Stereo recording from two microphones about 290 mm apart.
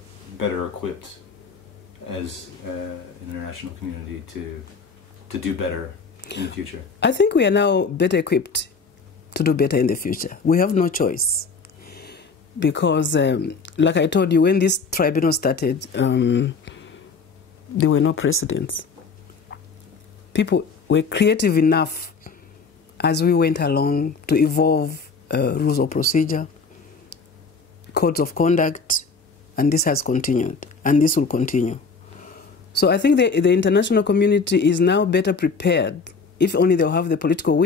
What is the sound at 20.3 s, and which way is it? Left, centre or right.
Speech, left.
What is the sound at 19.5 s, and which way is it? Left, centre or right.
Music, left.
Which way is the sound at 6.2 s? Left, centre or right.
Left.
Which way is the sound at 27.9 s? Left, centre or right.
Left.